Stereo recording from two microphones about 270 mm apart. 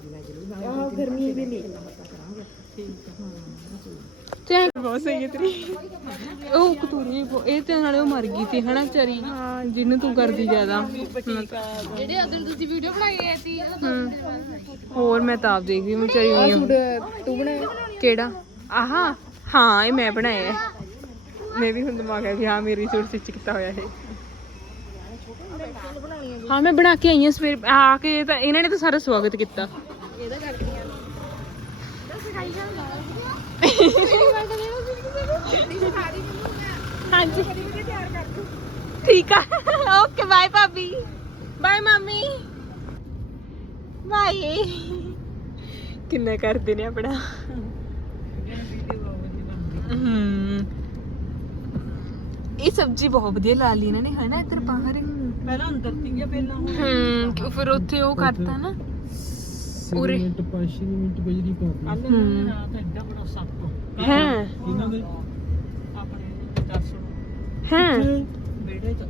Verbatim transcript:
ਆਹ ਗਰਮੀ ਵੇਲੇ ਪਤਾ ਕਰਾਂਗੇ ਠੀਕ ਹਾਂ ਬਹੁਤ ਸਹੀ ਤੇਰੀ ਉਹ ਕਤੂਰੀ ਇਹ ਤੇ ਨਾਲੇ ਉਹ ਮਰ ਗਈ ਸੀ ਹਨਾ ਵਿਚਾਰੀ ਹਾਂ ਜਿਹਨੂੰ ਤੂੰ ਕਰਦੀ ਜ਼ਿਆਦਾ ਜਿਹੜੇ ਉਦੋਂ ਤੁਸੀਂ ਵੀਡੀਓ ਬਣਾਈ ਐ ਸੀ ਹੋਰ ਮੈਂ ਤਾਂ ਆਪ ਦੇਖਦੀ ਵਿਚਾਰੀ ਆ ਸੂਟ ਤੂੰ ਬਣਾਇਆ ਕਿਹੜਾ ਆਹਾ ਹਾਂ ਇਹ ਮੈਂ ਬਣਾਇਆ ਮੈਂ ਵੀ ਹੁਣ ਦਿਮਾਗ ਹੈ ਵੀ ਹਾਂ ਮੇਰੀ ਸੂਟ ਸਟਿਚ ਕੀਤਾ ਹੋਇਆ ਇਹ ਹਾਂ ਮੈਂ ਬਣਾ ਕੇ ਆਈ ਹਾਂ ਸਵੇਰ ਆ ਕੇ ਤਾਂ ਇਹਨਾਂ ਨੇ ਤਾਂ ਸਾਰਾ ਸਵਾਗਤ ਕੀਤਾ ਇਹਦਾ ਕਰਦੀ ਆ ਸਿਖਾਈ ਜਾਂਦਾ ਹਾਂਜੀ ਠੀਕ ਆ ਓਕੇ ਬਾਏ ਭਾਬੀ ਬਾਏ ਮਾਮੀ ਬਾਏ ਕਿੰਨਾ ਕਰਦੇ ਨੇ ਆਪਣਾ ਹਮ ਇਹ ਸਬਜ਼ੀ ਬਹੁਤ ਵਧੀਆ ਲਾ ਲਈ ਇਹਨਾਂ ਨੇ ਹਨਾ ਇੱਧਰ ਬਾਹਰ ਪਹਿਲਾਂ ਅੰਦਰ ਸੀਗਾ ਪਹਿਲਾਂ ਹਮ ਫਿਰ ਉੱਥੇ ਉਹ ਕਰਤਾ ਨਾ ਉਰੇ ਮਿੰਟ ਪੰਜ ਮਿੰਟ ਬਜਰੀ ਪਾ ਕੱਲ ਇਹਨਾਂ ਨੇ ਰਾਤ ਐਡਾ ਬੜਾ ਸੱਪ ਹੈ ਇਹਨਾਂ ਦੇ ਆਪਣੇ ਦਰਸ਼ਨ ਹੈ ਬੇੜੇ ਚ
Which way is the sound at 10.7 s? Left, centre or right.
Centre.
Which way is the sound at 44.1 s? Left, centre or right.
Centre.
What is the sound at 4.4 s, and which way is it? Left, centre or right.
A child's voice, centre.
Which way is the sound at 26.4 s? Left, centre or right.
Left.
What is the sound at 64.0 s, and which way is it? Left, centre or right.
Speech, centre.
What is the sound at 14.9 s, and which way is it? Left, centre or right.
A child's voice, centre.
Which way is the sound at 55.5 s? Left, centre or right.
Left.